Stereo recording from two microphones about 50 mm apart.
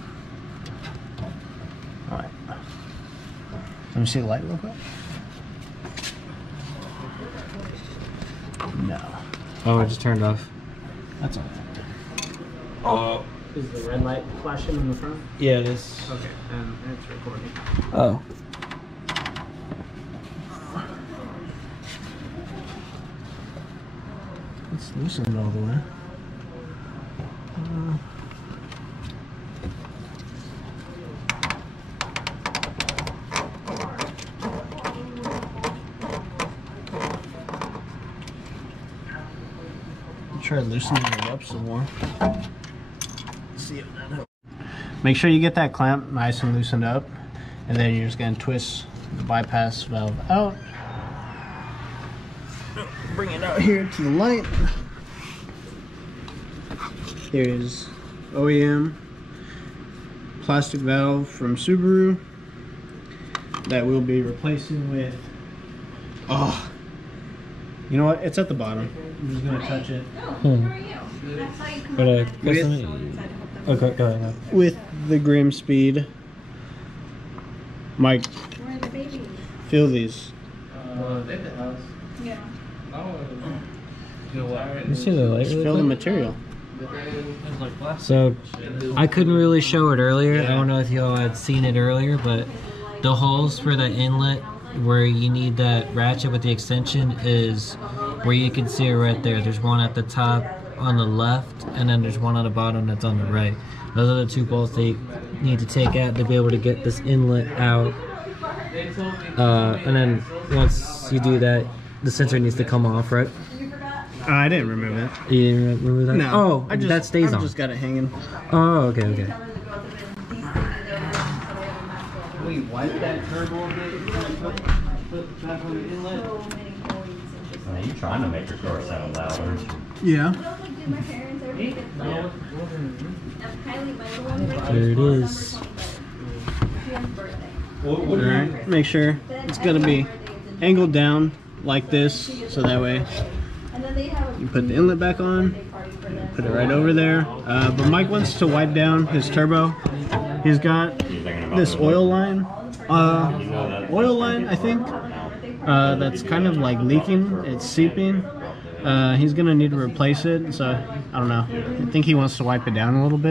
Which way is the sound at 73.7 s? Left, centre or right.
Centre.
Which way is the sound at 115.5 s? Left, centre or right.
Centre.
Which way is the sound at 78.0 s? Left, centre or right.
Centre.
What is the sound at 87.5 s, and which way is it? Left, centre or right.
A man's voice, centre.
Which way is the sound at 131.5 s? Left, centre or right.
Centre.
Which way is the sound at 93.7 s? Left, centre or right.
Centre.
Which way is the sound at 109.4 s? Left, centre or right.
Right.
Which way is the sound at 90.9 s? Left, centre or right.
Right.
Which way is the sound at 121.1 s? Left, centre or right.
Centre.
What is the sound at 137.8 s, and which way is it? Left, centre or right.
Speech, centre.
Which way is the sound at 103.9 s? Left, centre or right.
Centre.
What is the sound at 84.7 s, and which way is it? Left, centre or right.
A man's voice, right.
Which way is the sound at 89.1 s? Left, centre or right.
Centre.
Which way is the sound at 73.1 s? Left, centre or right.
Right.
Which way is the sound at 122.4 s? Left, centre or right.
Centre.